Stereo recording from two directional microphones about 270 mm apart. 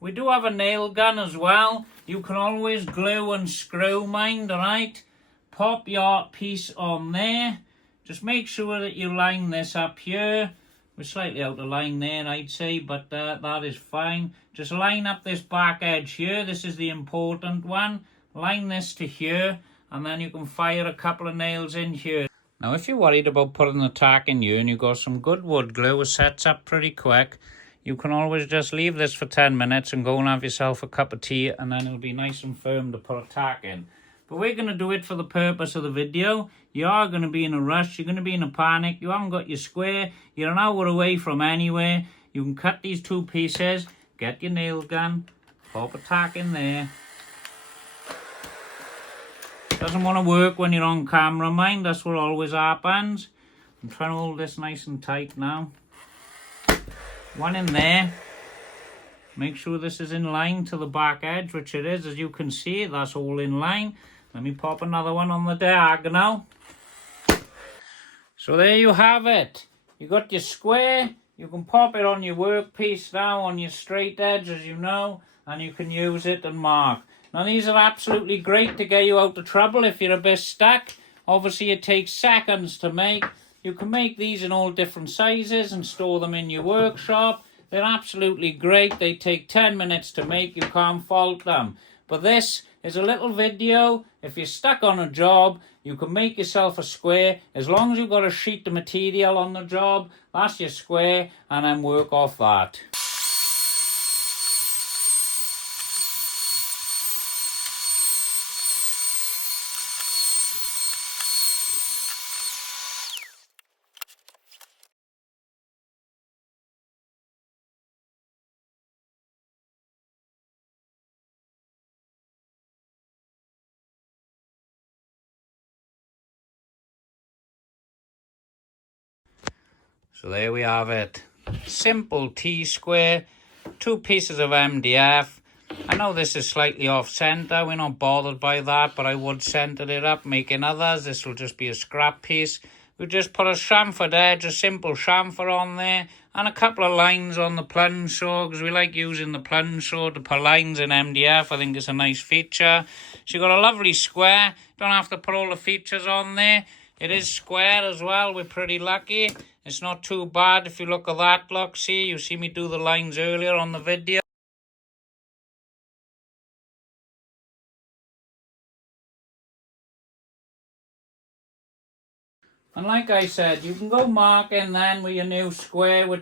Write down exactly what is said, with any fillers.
We do have a nail gun as well. You can always glue and screw, mind, alright? Pop your piece on there. Just make sure that you line this up here. We're slightly out of line there, I'd say, but uh, that is fine. Just line up this back edge here. This is the important one. Line this to here, and then you can fire a couple of nails in here. Now, if you're worried about putting the tack in here and you've got some good wood glue, it sets up pretty quick, you can always just leave this for ten minutes and go and have yourself a cup of tea, and then it'll be nice and firm to put a tack in. But we're going to do it for the purpose of the video. You are going to be in a rush. You're going to be in a panic. You haven't got your square. You're an hour away from anywhere. You can cut these two pieces. Get your nail gun. Pop a tack in there. Doesn't want to work when you're on camera, mind. That's what always happens. I'm trying to hold this nice and tight now. One in there. Make sure this is in line to the back edge, which it is. As you can see, that's all in line. Let me pop another one on the diagonal. So there you have it. You got your square. You can pop it on your workpiece now, on your straight edge, as you know, and you can use it and mark. Now, these are absolutely great to get you out of trouble if you're a bit stuck. Obviously, it takes seconds to make. You can make these in all different sizes and store them in your workshop. They're absolutely great. They take ten minutes to make. You can't fault them. But this is a little video. If you're stuck on a job, you can make yourself a square. As long as you've got a sheet of material on the job, that's your square, and then work off that. So there we have it. Simple T-square, two pieces of M D F. I know this is slightly off center. We're not bothered by that, but I would center it up, making others. This will just be a scrap piece. We just put a chamfered edge, a simple chamfer on there, and a couple of lines on the plunge saw, because we like using the plunge saw to put lines in M D F. I think it's a nice feature. So you've got a lovely square. Don't have to put all the features on there. It is square as well. We're pretty lucky. It's not too bad. If you look at that, look, see, you see me do the lines earlier on the video. And like I said, you can go marking then with your new square, which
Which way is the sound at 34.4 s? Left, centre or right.
Centre.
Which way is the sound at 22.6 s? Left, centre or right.
Right.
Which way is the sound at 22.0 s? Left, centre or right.
Centre.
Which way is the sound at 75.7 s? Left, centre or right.
Centre.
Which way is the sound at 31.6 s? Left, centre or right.
Right.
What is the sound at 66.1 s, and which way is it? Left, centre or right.
Speech, centre.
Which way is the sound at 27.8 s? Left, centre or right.
Centre.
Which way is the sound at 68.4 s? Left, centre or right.
Left.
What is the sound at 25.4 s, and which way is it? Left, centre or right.
Speech, centre.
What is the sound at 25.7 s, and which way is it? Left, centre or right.
Speech, centre.